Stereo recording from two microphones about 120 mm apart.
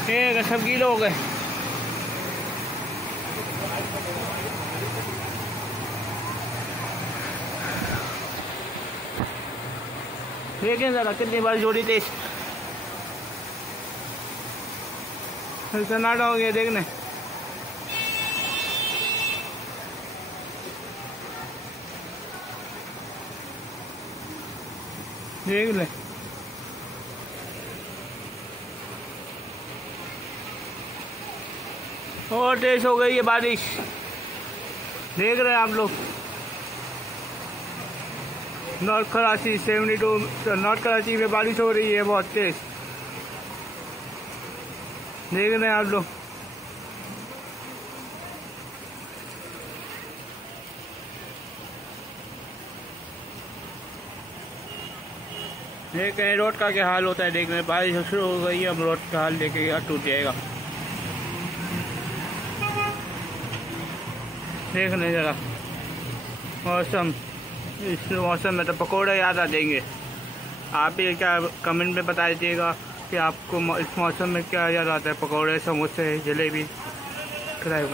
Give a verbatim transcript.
Kaya kasam kilo ke? देखें जरा कितनी बार जोड़ी टेस्ट सन्नाटा हो गया देखने देख ले और तेज हो गई है बारिश देख रहे हैं आप लोग north Karachi seventy two north Karachi में बारिश हो रही है बहुत तेज देख रहे हैं आप लोग देख रहे हैं रोड का क्या हाल होता है देख रहे हैं बारिश शुरू हो गई है अब रोड का हाल देखे टूट जाएगा देख लें जरा मौसम इस मौसम में तो पकौड़े याद आ जाएंगे आप ये क्या कमेंट में बता दीजिएगा कि आपको इस मौसम में क्या याद आता है पकौड़े समोसे जलेबी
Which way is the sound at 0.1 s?
Centre (ahead or behind).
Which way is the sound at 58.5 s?
20° left (ahead or behind).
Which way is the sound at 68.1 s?
5° left (ahead or behind).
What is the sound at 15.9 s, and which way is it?
Speech, 5° left (ahead or behind).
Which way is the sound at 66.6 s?
5° left (ahead or behind).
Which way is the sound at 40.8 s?
20° left (ahead or behind).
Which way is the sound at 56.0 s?
20° left (ahead or behind).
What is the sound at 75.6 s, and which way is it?
Speech, centre (ahead or behind).